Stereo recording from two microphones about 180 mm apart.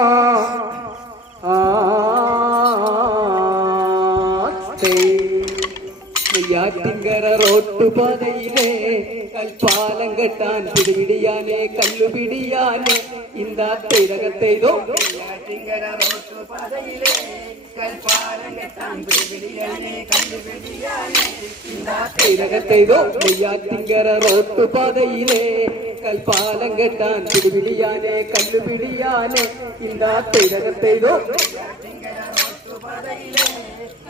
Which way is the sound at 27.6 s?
20° right (ahead or behind).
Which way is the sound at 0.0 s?
20° right (ahead or behind).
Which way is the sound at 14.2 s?
30° right (ahead or behind).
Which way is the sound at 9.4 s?
35° right (ahead or behind).